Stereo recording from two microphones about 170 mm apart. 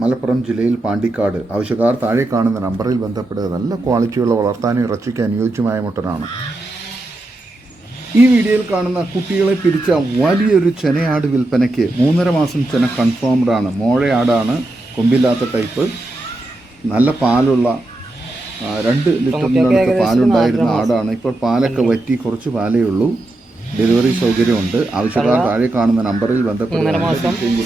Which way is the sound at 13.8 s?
Centre (ahead or behind).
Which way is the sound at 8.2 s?
10° right (ahead or behind).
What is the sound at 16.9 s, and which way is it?
A man's voice, 10° right (ahead or behind).